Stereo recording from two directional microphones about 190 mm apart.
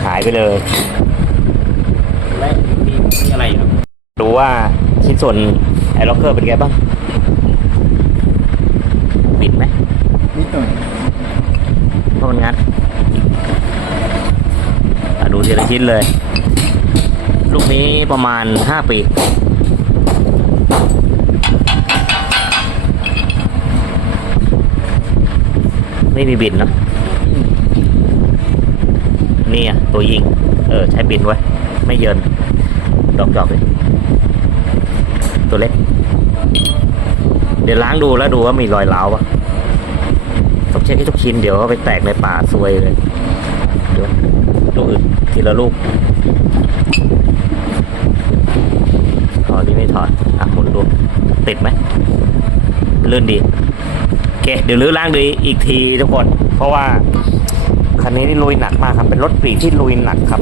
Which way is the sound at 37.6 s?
15° right (ahead or behind).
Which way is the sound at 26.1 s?
5° right (ahead or behind).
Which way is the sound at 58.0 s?
15° right (ahead or behind).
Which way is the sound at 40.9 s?
15° right (ahead or behind).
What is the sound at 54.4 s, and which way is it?
Speech, 15° right (ahead or behind).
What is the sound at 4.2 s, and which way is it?
Speech, centre (ahead or behind).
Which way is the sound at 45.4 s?
20° right (ahead or behind).